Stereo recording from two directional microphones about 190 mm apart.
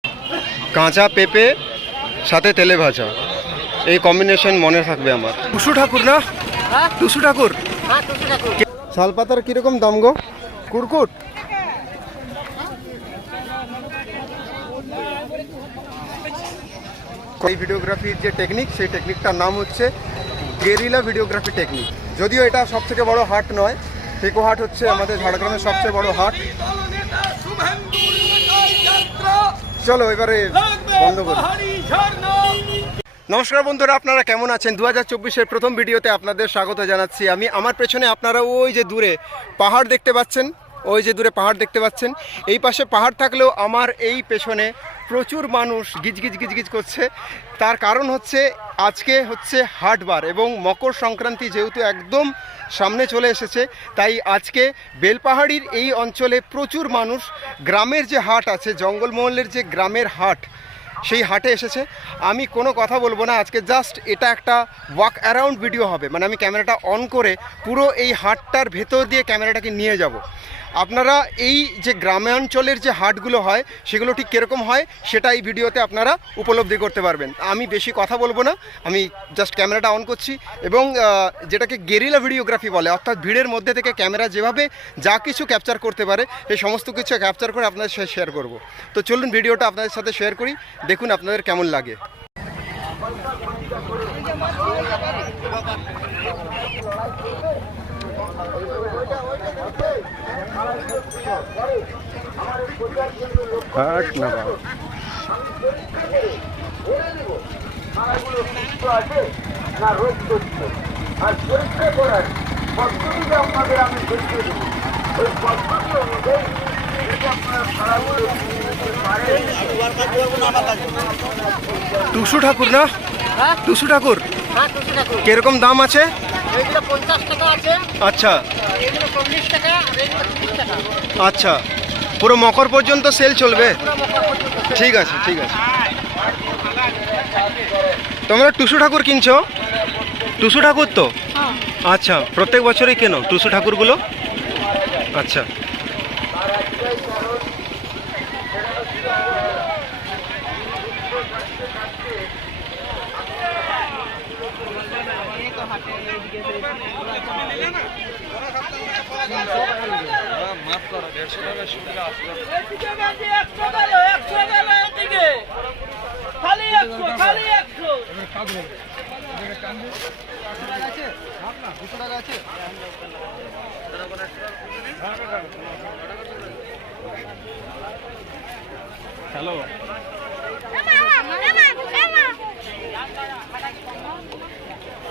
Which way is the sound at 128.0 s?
10° left (ahead or behind).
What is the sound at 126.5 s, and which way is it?
Speech, 25° left (ahead or behind).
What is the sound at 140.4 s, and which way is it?
Speech, 25° left (ahead or behind).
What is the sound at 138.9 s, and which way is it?
Speech, 15° left (ahead or behind).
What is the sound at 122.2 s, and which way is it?
Speech, 10° left (ahead or behind).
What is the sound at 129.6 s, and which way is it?
Speech, 60° left (ahead or behind).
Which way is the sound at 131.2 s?
15° left (ahead or behind).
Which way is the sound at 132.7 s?
20° left (ahead or behind).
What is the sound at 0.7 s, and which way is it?
Speech, 10° left (ahead or behind).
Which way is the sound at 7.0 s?
10° left (ahead or behind).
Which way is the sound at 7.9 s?
20° left (ahead or behind).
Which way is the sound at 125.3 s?
10° left (ahead or behind).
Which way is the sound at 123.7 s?
10° left (ahead or behind).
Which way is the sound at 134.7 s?
15° left (ahead or behind).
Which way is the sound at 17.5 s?
10° left (ahead or behind).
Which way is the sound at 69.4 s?
Centre (ahead or behind).